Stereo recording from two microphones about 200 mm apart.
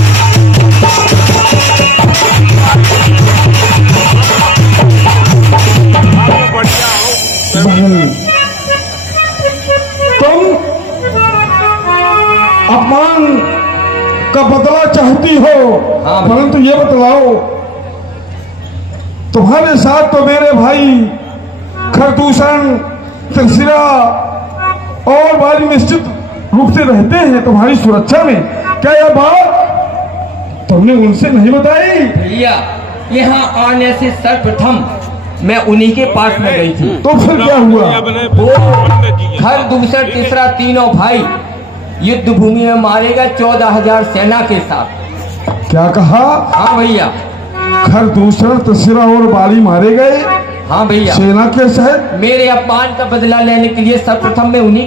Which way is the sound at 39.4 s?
20° left (ahead or behind).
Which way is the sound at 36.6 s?
20° left (ahead or behind).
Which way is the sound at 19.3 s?
20° left (ahead or behind).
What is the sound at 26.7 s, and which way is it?
A man's voice, 10° left (ahead or behind).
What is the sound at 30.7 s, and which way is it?
A man's voice, 45° right (ahead or behind).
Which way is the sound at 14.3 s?
25° left (ahead or behind).